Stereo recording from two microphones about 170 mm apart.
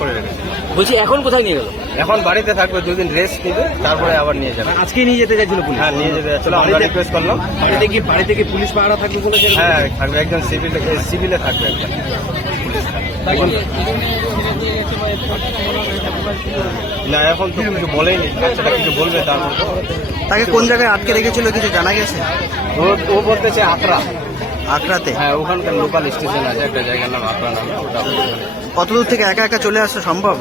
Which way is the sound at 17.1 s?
20° right (ahead or behind).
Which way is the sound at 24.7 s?
15° right (ahead or behind).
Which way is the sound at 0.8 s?
35° right (ahead or behind).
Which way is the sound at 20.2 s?
15° right (ahead or behind).